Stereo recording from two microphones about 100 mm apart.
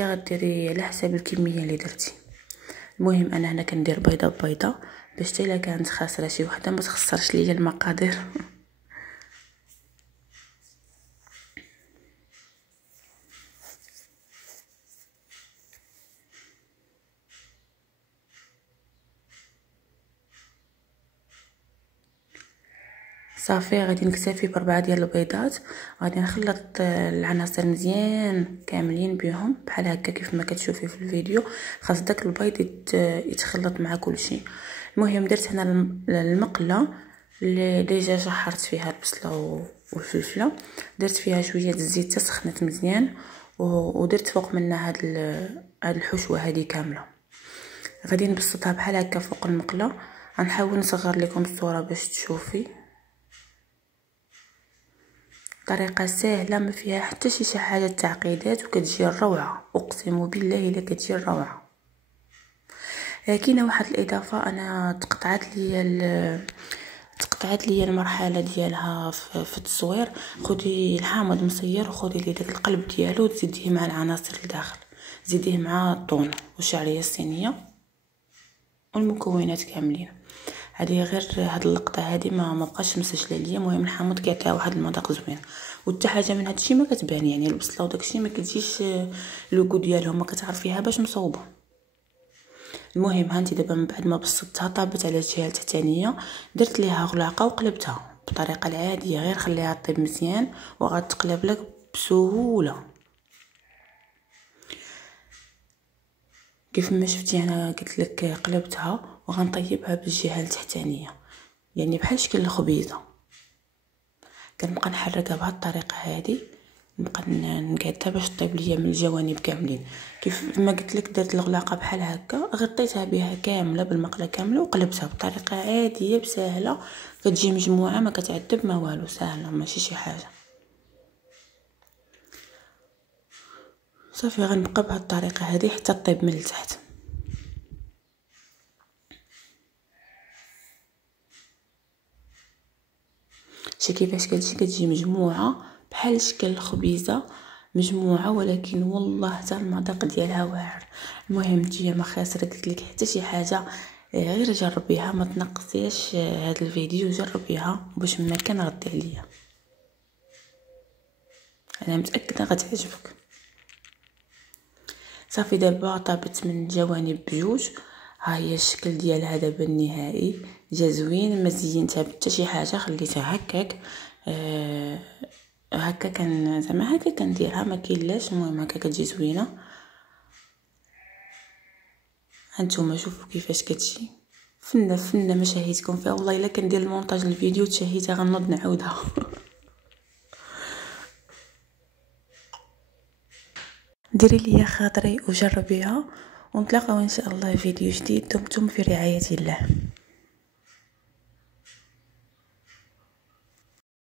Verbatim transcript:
غديري على حسب الكميه اللي درتي. المهم انا هنا كندير بيضه ببيضه باش حتى الا كانت خاسره شي وحده ما تخسرش ليا المقادير. صافي غادي نكتفي بربعه ديال البيضات. غادي نخلط العناصر مزيان كاملين بهم بحال هكا كيف ما كتشوفي في الفيديو. خاص داك البيض يتخلط مع كلشي. المهم درت هنا المقله اللي ديجا شحرت فيها البصله والفلفله، درت فيها شويه الزيت سخنت مزيان ودرت فوق منها هاد هاد الحشوه هذه كامله. غادي نبسطها بحال هكا فوق المقله. غنحاول نصغر لكم الصوره باش تشوفي. طريقه سهله ما فيها حتى شي شي حاجه تعقيدات وكتجي روعه. اقسم بالله الا كتجي روعه. كاينه واحد الاضافه انا تقطعت لي تقطعت لي المرحله ديالها في التصوير. خدي الحامض مصير وخدي لي داك القلب ديالو وتزيديه مع العناصر الداخل، زيديه مع الطون والشعريه الصينيه والمكونات كاملين. هذه غير هاد اللقطه هذه ما مابقاش مسجله ليا. المهم الحامض كيعطيها واحد المذاق زوين وحتى حاجه من هادشي ما كتبان، يعني البصله وداكشي ما كتجيش لوغو ديالهم ما كتعرفيها باش مصوبه. المهم هانتي دابا من بعد ما بسطتها طابت على الجهه التحتانيه، درت ليها غلاقه وقلبتها بطريقه العاديه، غير خليها طيب مزيان وغتقلب لك بسهوله. كيف ما شفتي انا قلت لك قلبتها وغنطيبها بالجهه التحتانيه، يعني بحال شكل الخبيزه. كنبقى نحركها بهذه الطريقه هذه، نبقى نقادها باش طيب ليا من الجوانب كاملين. كيف ما قلت لك درت الغلاقه بحال هكا، غطيتها بها كامله بالمقله كامله وقلبتها بطريقه عاديه بسهله. كتجي مجموعه ما كتعذب ما والو، سهله ماشي شي حاجه. صافي غنبقى بهذه الطريقه هذه حتى طيب من التحت. شي كيفاش كتجي كتجي مجموعه بحال شكل الخبيزه مجموعه، ولكن والله حتى المذاق ديالها واعر. المهم نتيا ما خاسره قلت لك حتى شي حاجه، غير جربيها ما تنقصيش هذا الفيديو، جربيها باش ما كان ردي عليا. انا متاكده غتعجبك. صافي دابا طابت من الجوانب بجوج. ها هي الشكل ديالها دابا النهائي، جا زوين. ما زينتها بحتى شي حاجه، خليتها هكاك آه هكا كان زعما هكا كنديرها ما كاينلاش. المهم هكا كتجي زوينه. هانتوما شوفوا كيفاش كتجي فنه فنه. ما شهيتكم فيها والله الا كندير المونتاج الفيديو تشهيتها غنوض نعاودها. ديري ليا خاطري وجربيها، ونتلاقاو ان شاء الله في فيديو جديد. دمتم في رعايه الله.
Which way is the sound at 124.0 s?
30° right (ahead or behind).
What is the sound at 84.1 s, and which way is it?
Speech, 40° right (ahead or behind).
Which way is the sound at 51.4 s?
25° right (ahead or behind).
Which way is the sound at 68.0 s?
30° right (ahead or behind).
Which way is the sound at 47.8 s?
20° right (ahead or behind).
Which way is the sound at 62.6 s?
25° right (ahead or behind).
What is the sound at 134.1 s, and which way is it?
Speech, 35° right (ahead or behind).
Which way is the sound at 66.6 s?
25° right (ahead or behind).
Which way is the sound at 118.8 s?
25° right (ahead or behind).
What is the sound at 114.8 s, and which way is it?
Speech, 35° right (ahead or behind).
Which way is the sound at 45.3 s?
20° right (ahead or behind).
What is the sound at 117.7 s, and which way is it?
Speech, 60° right (ahead or behind).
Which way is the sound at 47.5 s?
5° right (ahead or behind).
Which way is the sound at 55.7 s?
25° right (ahead or behind).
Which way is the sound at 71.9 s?
20° right (ahead or behind).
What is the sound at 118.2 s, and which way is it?
Speech, 40° right (ahead or behind).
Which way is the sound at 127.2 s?
40° right (ahead or behind).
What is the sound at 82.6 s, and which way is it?
Speech, 15° right (ahead or behind).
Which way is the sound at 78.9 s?
5° right (ahead or behind).